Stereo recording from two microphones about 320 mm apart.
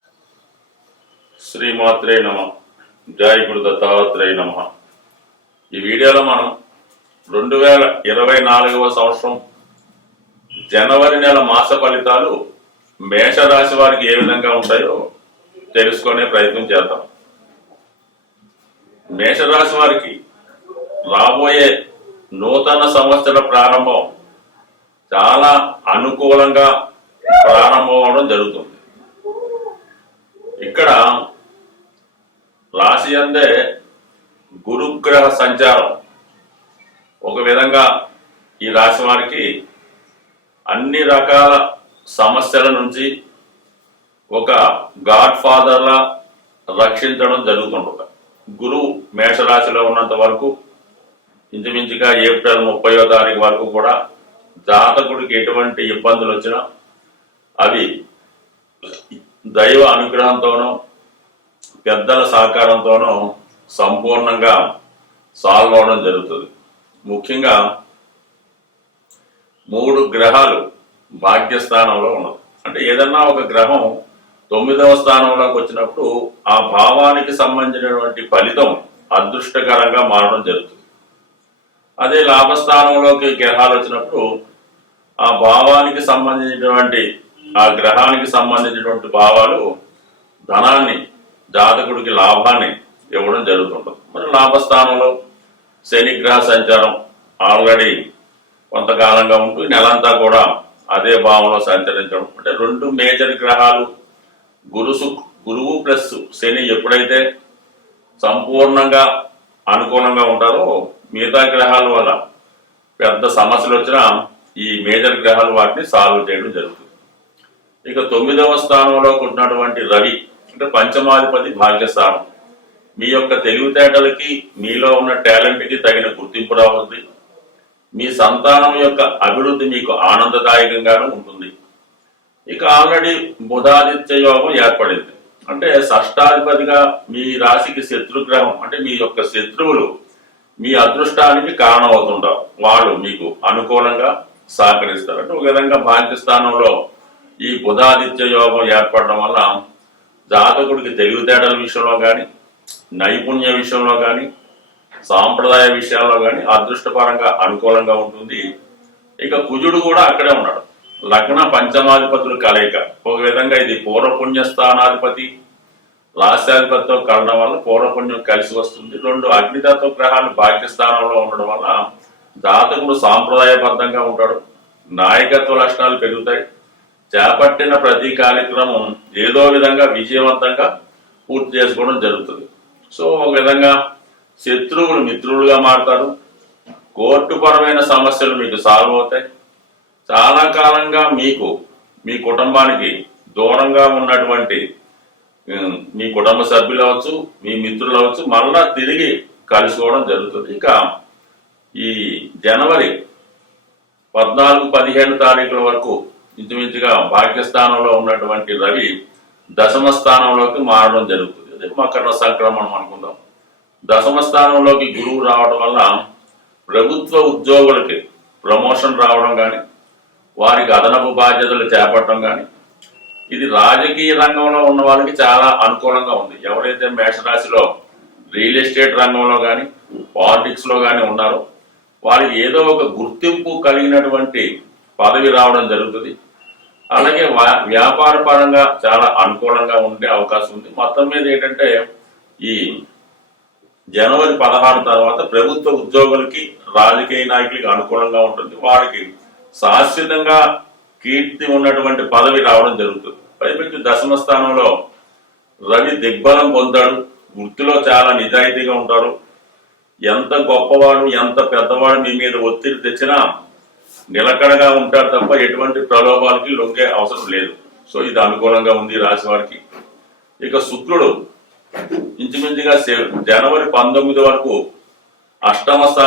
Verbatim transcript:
శ్రీమాత్రే నమః. జై గురు దత్తాత్రేయ నమః. ఈ వీడియోలో మనం రెండు వేల ఇరవై నాలుగవ సంవత్సరం జనవరి నెల మాస ఫలితాలు మేషరాశి వారికి ఏ విధంగా ఉంటాయో తెలుసుకునే ప్రయత్నం చేద్దాం. మేషరాశి వారికి రాబోయే నూతన సంవత్సర ప్రారంభం చాలా అనుకూలంగా ప్రారంభం అవడం జరుగుతుంది. ఇక్కడ రాశి అందే గురుగ్రహ సంచారం ఒక విధంగా ఈ రాశి వారికి అన్ని రకాల సమస్యల నుంచి ఒక గాడ్ ఫాదర్లా రక్షించడం జరుగుతుంటుంది. గురువు మేషరాశిలో ఉన్నంత వరకు ఇంచుమించుగా ఏప్రిల్ ముప్పయో తారీఖు వరకు కూడా జాతకుడికి ఎటువంటి ఇబ్బందులు వచ్చినా అవి దైవ అనుగ్రహంతోనూ పెద్దల సహకారంతోనూ సంపూర్ణంగా సాల్వ్ అవడం జరుగుతుంది. ముఖ్యంగా మూడు గ్రహాలు భాగ్యస్థానంలో ఉన్నది. అంటే ఏదన్నా ఒక గ్రహం తొమ్మిదవ స్థానంలోకి వచ్చినప్పుడు ఆ భావానికి సంబంధించినటువంటి ఫలితం అదృష్టకరంగా మారడం జరుగుతుంది. అదే లాభస్థానంలోకి గ్రహాలు వచ్చినప్పుడు ఆ భావానికి సంబంధించినటువంటి ఆ గ్రహానికి సంబంధించినటువంటి భావాలు ధనాన్ని జాతకుడికి లాభాన్ని ఇవ్వడం జరుగుతుంటుంది. మరి లాభస్థానంలో శని గ్రహ సంచారం ఆల్రెడీ కొంతకాలంగా ఉంటూ నెలంతా కూడా అదే భావంలో సంచరించడం, అంటే రెండు మేజర్ గ్రహాలు గురు గురువు ప్లస్ శని ఎప్పుడైతే సంపూర్ణంగా అనుకూలంగా ఉంటారో మిగతా గ్రహాల వల్ల పెద్ద సమస్యలు వచ్చినా ఈ మేజర్ గ్రహాలు వాటిని సాల్వ్ చేయడం జరుగుతుంది. ఇక తొమ్మిదవ స్థానంలో ఉన్నటువంటి రవి అంటే పంచమాధిపతి భాగ్యస్థానం. మీ యొక్క తెలివితేటలకి మీలో ఉన్న టాలెంట్కి తగిన గుర్తింపు రావుతుంది. మీ సంతానం యొక్క అభివృద్ధి మీకు ఆనందదాయకంగానూ ఉంటుంది. ఇక ఆల్రెడీ బుధాదిత్య యోగం ఏర్పడింది. అంటే షష్టాధిపతిగా మీ రాశికి శత్రుగ్రహం అంటే మీ యొక్క శత్రువులు మీ అదృష్టానికి కారణం అవుతుంటారు. వాళ్ళు మీకు అనుకూలంగా సహకరిస్తారు. అంటే ఒక విధంగా భాగ్యస్థానంలో ఈ బుధాదిత్య యోగం ఏర్పడడం వల్ల జాతకుడికి తెలివితేటల విషయంలో కానీ నైపుణ్య విషయంలో కానీ సాంప్రదాయ విషయాల్లో కానీ అదృష్టపరంగా అనుకూలంగా ఉంటుంది. ఇక కుజుడు కూడా అక్కడే ఉన్నాడు. లగ్న పంచమాధిపతులు కలయిక ఒక విధంగా ఇది పూర్వపుణ్య స్థానాధిపతి రాష్ట్రాధిపతితో కలడం వల్ల పూర్వపుణ్యం కలిసి వస్తుంది. రెండు అగ్నితత్వ గ్రహాలు భాగ్యస్థానంలో ఉండడం వల్ల జాతకుడు సాంప్రదాయబద్ధంగా ఉంటాడు. నాయకత్వ లక్షణాలు పెరుగుతాయి. చేపట్టిన ప్రతి కార్యక్రమం ఏదో విధంగా విజయవంతంగా పూర్తి చేసుకోవడం జరుగుతుంది. సో ఒక విధంగా శత్రువులు మిత్రులుగా మారుతారు. కోర్టు పరమైన సమస్యలు మీకు సాల్వ్ అవుతాయి. చాలా కాలంగా మీకు మీ కుటుంబానికి దూరంగా ఉన్నటువంటి మీ కుటుంబ సభ్యులు అవచ్చు మీ మిత్రులు అవచ్చు మళ్ళా తిరిగి కలుసుకోవడం జరుగుతుంది. ఇక ఈ జనవరి పద్నాలుగు పదిహేను తారీఖుల వరకు ఇంచుమించుగా భాగ్యస్థానంలో ఉన్నటువంటి రవి దశమ స్థానంలోకి మారడం జరుగుతుంది. అది మకర సంక్రమణం అనుకుందాం. దశమ స్థానంలోకి గురువు రావడం వల్ల ప్రభుత్వ ఉద్యోగులకి ప్రమోషన్ రావడం కానీ వారికి అదనపు బాధ్యతలు చేపట్టడం కానీ ఇది రాజకీయ రంగంలో ఉన్న వాళ్ళకి చాలా అనుకూలంగా ఉంది. ఎవరైతే మేషరాశిలో రియల్ ఎస్టేట్ రంగంలో కానీ పాలిటిక్స్ లో కానీ ఉన్నారో వారికి ఏదో ఒక గుర్తింపు కలిగినటువంటి పదవి రావడం జరుగుతుంది. అలాగే వ్యాపార పరంగా చాలా అనుకూలంగా ఉండే అవకాశం ఉంది. మొత్తం మీద ఏంటంటే ఈ జనవరి పదహారు తర్వాత ప్రభుత్వ ఉద్యోగులకి రాజకీయ నాయకులకి అనుకూలంగా ఉంటుంది. వాళ్ళకి శాశ్వతంగా కీర్తి ఉన్నటువంటి పదవి రావడం జరుగుతుంది. పైపెచ్చి దశమ స్థానంలో రవి దిగ్బలం పొందాడు. వృత్తిలో చాలా నిజాయితీగా ఉంటారు. ఎంత గొప్పవాడు ఎంత పెద్దవాడు మీ మీద ఒత్తిడి తెచ్చినా నిలకడగా ఉంటారు తప్ప ఎటువంటి ప్రలోభాలకి లొంగే అవసరం లేదు. సో ఇది అనుకూలంగా ఉంది రాశి వారికి. ఇక శుక్రుడు ఇంచుమించుగా జనవరి పంతొమ్మిది వరకు అష్టమ స్థానం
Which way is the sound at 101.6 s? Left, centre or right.
Centre.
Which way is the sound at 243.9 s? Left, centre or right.
Centre.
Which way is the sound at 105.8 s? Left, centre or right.
Centre.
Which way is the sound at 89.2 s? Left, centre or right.
Right.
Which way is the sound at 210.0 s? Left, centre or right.
Centre.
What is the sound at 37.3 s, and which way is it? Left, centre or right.
A man's voice, centre.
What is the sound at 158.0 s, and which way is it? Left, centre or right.
A man's voice, right.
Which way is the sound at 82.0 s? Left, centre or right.
Centre.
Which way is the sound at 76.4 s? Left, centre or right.
Centre.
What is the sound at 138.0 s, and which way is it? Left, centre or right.
A man's voice, centre.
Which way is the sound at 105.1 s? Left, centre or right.
Right.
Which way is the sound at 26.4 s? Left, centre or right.
Centre.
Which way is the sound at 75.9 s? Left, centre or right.
Right.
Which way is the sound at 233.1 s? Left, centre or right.
Centre.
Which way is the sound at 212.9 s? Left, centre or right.
Right.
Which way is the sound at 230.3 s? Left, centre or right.
Centre.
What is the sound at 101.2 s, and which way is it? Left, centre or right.
A man's voice, right.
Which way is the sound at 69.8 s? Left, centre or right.
Centre.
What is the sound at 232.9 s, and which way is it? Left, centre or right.
Speech, right.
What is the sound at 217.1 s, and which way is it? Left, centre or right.
A man's voice, right.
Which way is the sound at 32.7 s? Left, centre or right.
Centre.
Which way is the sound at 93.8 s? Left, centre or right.
Right.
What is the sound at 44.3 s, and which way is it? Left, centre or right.
A man's voice, centre.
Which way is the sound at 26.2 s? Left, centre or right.
Right.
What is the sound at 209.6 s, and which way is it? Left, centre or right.
A man's voice, centre.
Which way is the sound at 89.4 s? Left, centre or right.
Centre.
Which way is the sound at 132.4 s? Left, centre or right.
Centre.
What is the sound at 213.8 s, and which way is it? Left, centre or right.
A man's voice, centre.